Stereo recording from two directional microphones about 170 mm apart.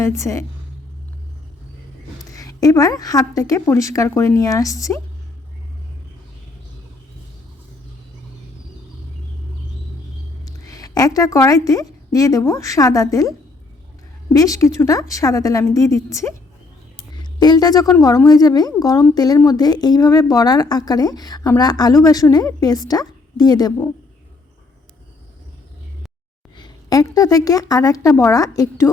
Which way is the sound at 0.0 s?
15° left (ahead or behind).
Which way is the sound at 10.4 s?
20° left (ahead or behind).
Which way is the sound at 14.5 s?
15° left (ahead or behind).